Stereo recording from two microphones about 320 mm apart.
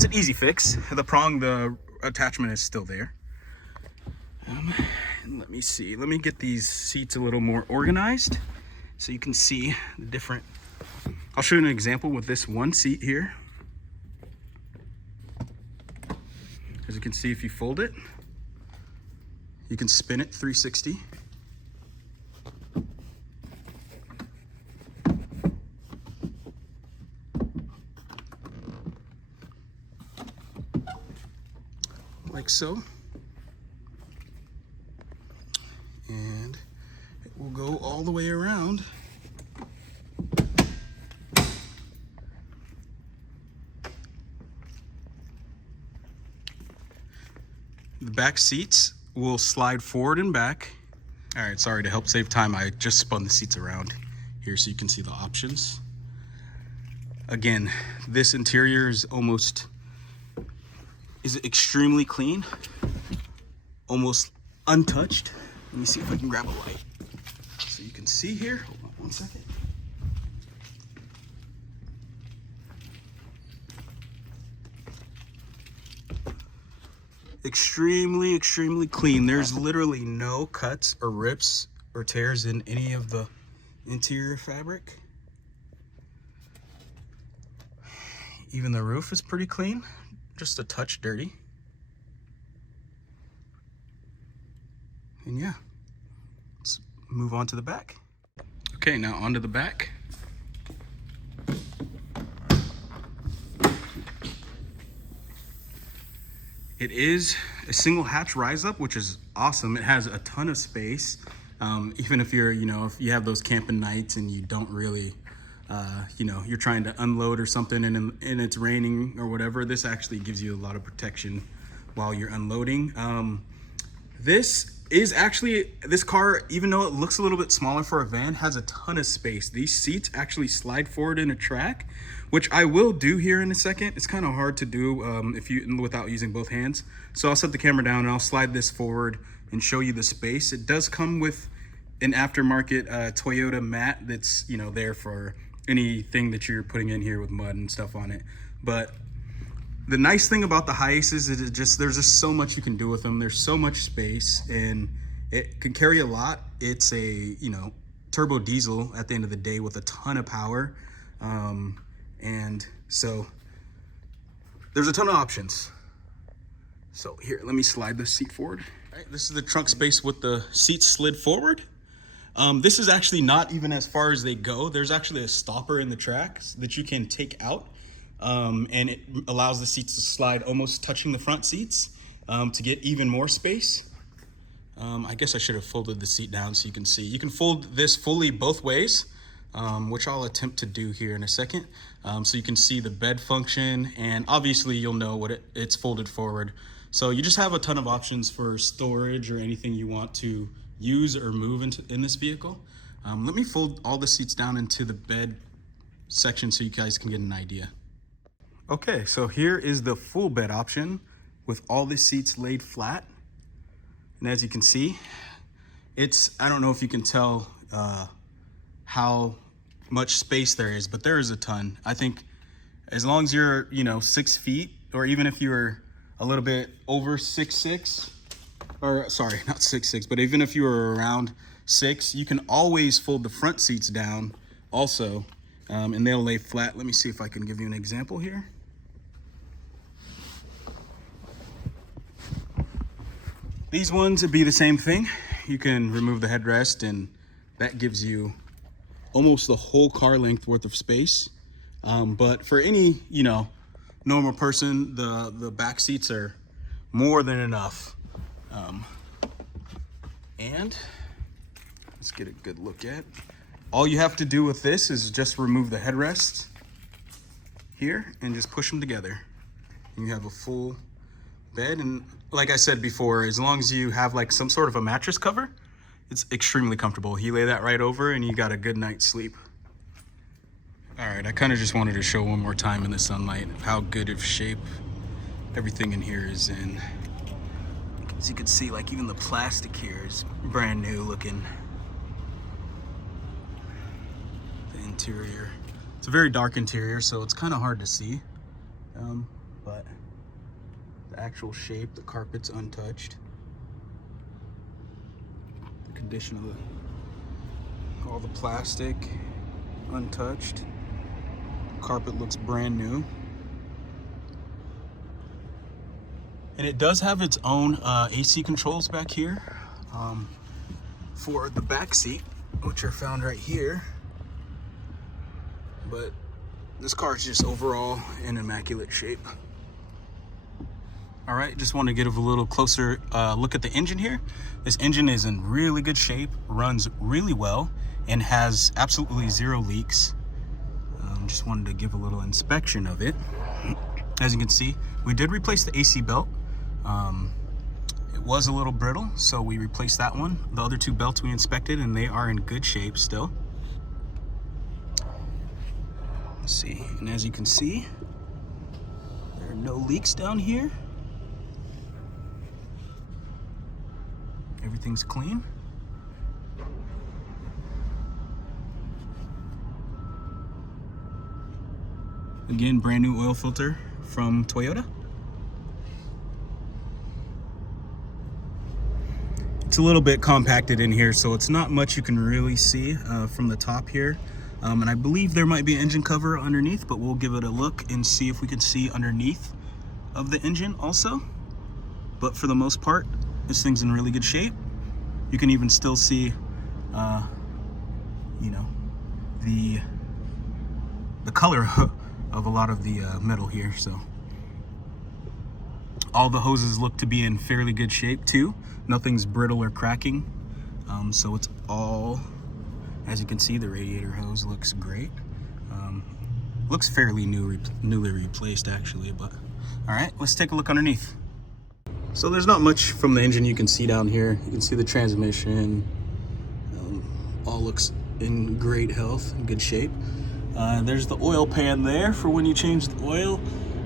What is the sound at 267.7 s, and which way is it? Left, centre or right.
Speech, centre.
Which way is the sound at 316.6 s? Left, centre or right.
Right.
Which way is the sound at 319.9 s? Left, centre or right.
Centre.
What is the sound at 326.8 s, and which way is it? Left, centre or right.
Speech, centre.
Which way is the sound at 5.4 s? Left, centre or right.
Centre.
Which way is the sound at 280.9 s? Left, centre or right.
Centre.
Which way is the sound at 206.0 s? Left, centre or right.
Centre.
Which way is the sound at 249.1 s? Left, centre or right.
Centre.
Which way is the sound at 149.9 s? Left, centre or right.
Centre.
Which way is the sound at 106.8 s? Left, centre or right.
Centre.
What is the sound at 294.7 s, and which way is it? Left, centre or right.
Speech, centre.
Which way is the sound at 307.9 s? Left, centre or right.
Centre.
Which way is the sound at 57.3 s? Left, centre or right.
Centre.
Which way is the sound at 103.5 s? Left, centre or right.
Centre.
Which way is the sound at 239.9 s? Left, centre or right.
Centre.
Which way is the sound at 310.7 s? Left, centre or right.
Right.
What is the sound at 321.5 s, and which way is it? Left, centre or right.
Speech, centre.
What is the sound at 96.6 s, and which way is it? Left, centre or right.
Speech, centre.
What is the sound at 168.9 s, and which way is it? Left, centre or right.
Speech, centre.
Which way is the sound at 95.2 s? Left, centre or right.
Centre.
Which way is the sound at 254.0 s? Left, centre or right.
Centre.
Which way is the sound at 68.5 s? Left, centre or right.
Centre.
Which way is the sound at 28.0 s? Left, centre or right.
Centre.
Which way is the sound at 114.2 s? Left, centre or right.
Centre.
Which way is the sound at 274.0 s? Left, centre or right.
Centre.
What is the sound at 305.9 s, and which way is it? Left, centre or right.
Speech, centre.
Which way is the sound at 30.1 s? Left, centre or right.
Centre.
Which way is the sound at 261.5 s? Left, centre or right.
Centre.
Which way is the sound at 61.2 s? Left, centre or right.
Centre.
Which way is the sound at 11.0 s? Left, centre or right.
Centre.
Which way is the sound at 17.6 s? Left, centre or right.
Centre.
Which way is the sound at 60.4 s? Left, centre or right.
Centre.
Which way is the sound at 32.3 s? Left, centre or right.
Centre.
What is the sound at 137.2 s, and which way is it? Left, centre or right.
Speech, centre.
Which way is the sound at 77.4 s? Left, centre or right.
Centre.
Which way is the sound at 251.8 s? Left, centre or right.
Centre.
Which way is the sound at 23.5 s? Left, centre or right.
Right.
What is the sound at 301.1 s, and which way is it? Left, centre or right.
Speech, centre.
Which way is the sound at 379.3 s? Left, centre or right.
Centre.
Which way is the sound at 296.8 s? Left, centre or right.
Centre.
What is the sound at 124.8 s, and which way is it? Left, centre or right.
Speech, centre.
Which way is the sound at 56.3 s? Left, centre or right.
Centre.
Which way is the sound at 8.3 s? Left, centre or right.
Left.